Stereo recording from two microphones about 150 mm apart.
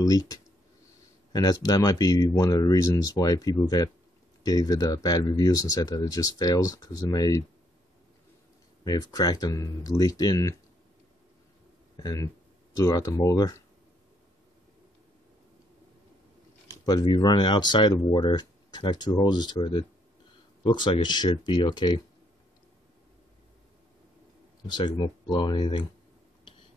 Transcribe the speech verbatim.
leak, and that's that might be one of the reasons why people get gave it uh, bad reviews and said that it just failed, because it may may have cracked and leaked in and blew out the motor. But if you run it outside of water, connect two hoses to it, it looks like it should be okay. Looks like it won't blow anything.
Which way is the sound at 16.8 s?
30° left (ahead or behind).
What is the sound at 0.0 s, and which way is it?
Speech, 25° left (ahead or behind).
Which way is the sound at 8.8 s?
25° left (ahead or behind).